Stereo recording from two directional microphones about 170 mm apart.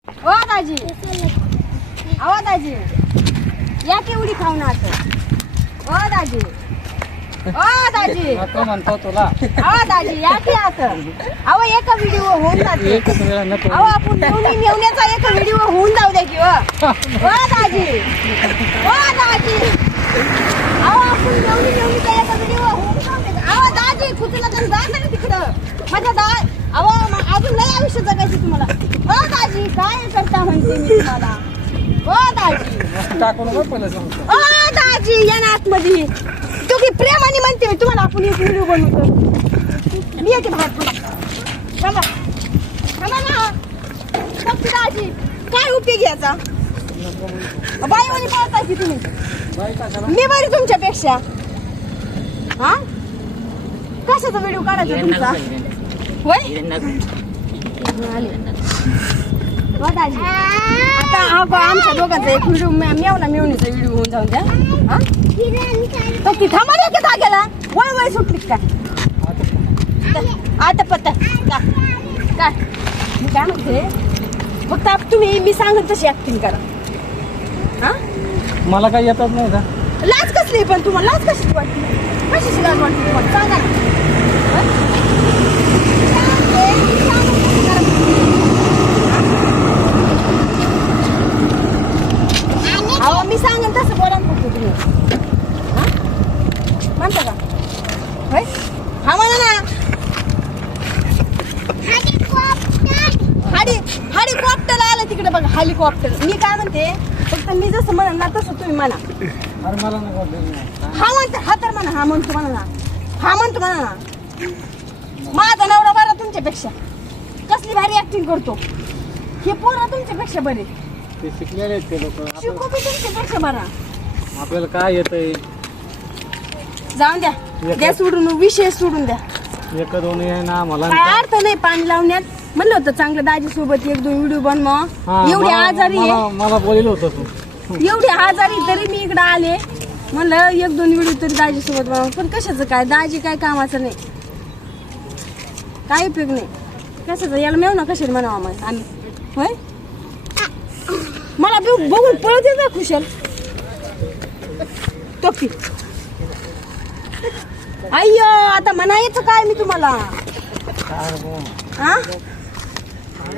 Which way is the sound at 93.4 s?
Centre (ahead or behind).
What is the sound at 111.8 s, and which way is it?
Speech, 15° left (ahead or behind).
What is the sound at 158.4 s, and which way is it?
Speech, 30° right (ahead or behind).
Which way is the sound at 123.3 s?
5° left (ahead or behind).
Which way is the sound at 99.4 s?
5° right (ahead or behind).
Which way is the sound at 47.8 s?
10° left (ahead or behind).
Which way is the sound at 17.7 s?
45° left (ahead or behind).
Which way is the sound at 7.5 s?
Centre (ahead or behind).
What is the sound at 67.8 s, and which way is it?
Speech, 15° right (ahead or behind).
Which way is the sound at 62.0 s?
10° right (ahead or behind).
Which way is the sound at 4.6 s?
5° left (ahead or behind).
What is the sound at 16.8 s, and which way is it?
Speech, 5° left (ahead or behind).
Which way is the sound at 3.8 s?
10° right (ahead or behind).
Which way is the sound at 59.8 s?
Centre (ahead or behind).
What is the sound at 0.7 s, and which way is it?
Speech, 35° left (ahead or behind).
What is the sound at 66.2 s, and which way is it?
Speech, 10° right (ahead or behind).